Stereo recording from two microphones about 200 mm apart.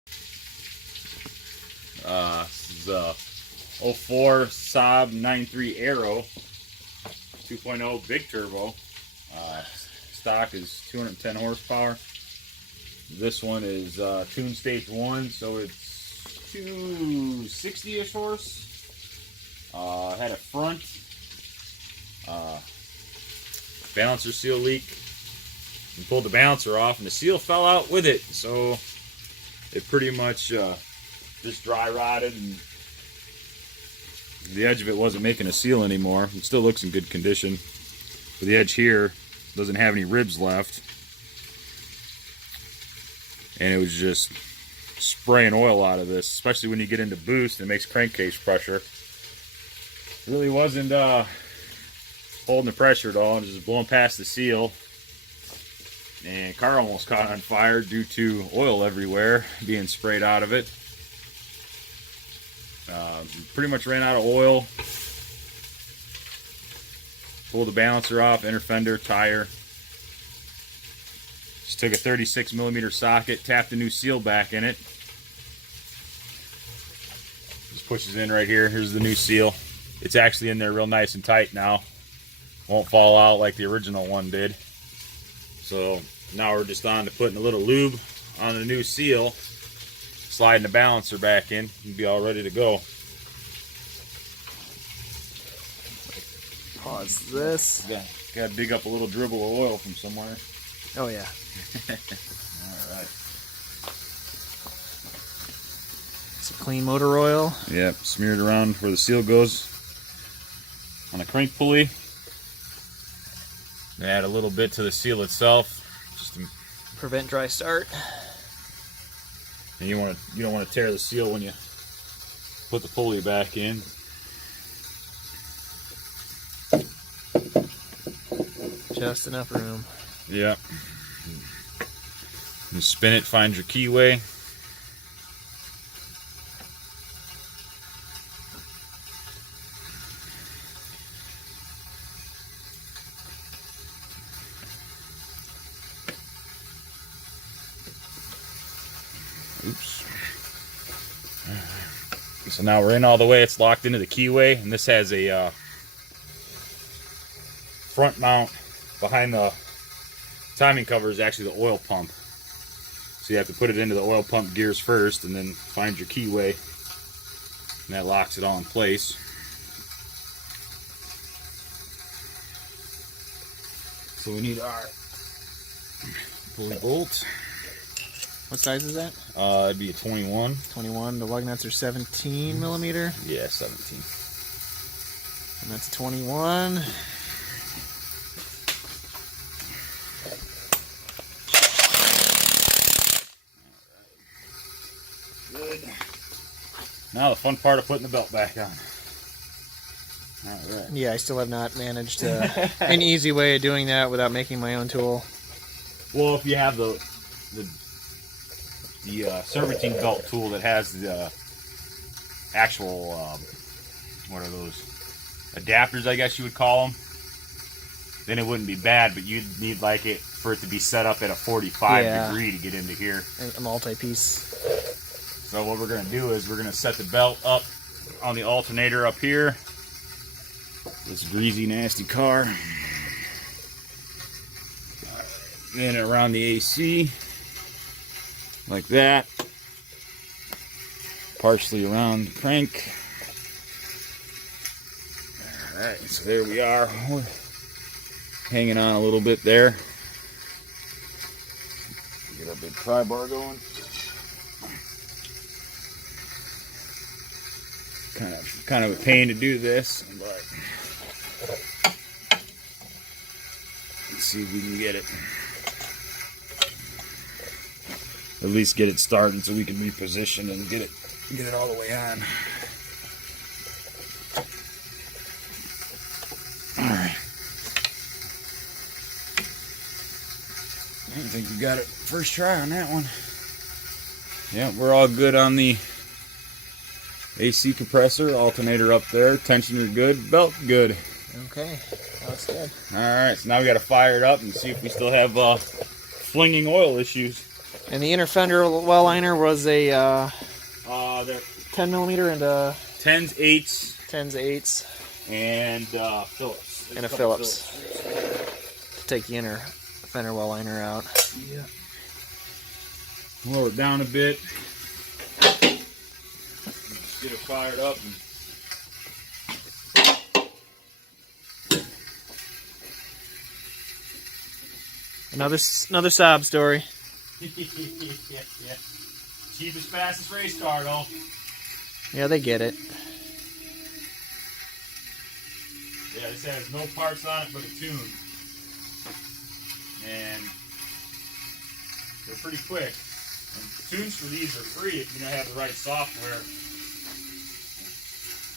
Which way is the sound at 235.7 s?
55° right (ahead or behind).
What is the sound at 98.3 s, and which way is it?
Speech, 50° right (ahead or behind).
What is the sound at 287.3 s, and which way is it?
Speech, 50° right (ahead or behind).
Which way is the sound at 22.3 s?
50° right (ahead or behind).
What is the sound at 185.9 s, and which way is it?
Speech, centre (ahead or behind).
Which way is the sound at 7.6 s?
45° right (ahead or behind).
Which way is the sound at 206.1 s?
30° right (ahead or behind).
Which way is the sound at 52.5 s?
55° right (ahead or behind).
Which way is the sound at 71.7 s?
55° right (ahead or behind).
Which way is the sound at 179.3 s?
55° right (ahead or behind).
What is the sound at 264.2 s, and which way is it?
Speech, 50° right (ahead or behind).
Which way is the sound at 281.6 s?
50° right (ahead or behind).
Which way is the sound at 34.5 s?
60° right (ahead or behind).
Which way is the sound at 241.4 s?
40° right (ahead or behind).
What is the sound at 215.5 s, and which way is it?
Speech, 5° right (ahead or behind).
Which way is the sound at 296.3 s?
25° right (ahead or behind).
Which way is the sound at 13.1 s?
65° right (ahead or behind).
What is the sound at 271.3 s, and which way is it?
Speech, 55° right (ahead or behind).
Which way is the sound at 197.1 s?
55° right (ahead or behind).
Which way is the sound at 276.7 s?
50° right (ahead or behind).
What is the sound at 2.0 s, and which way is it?
Speech, 65° right (ahead or behind).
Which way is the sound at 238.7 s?
45° right (ahead or behind).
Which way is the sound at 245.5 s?
60° right (ahead or behind).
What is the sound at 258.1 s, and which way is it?
Speech, 50° right (ahead or behind).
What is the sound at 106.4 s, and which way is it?
Speech, centre (ahead or behind).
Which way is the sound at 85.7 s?
55° right (ahead or behind).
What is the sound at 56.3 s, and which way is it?
Speech, 55° right (ahead or behind).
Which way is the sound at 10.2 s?
55° right (ahead or behind).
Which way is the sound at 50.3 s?
50° right (ahead or behind).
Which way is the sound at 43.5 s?
60° right (ahead or behind).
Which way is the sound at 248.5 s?
50° right (ahead or behind).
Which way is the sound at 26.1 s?
50° right (ahead or behind).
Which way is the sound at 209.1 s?
Centre (ahead or behind).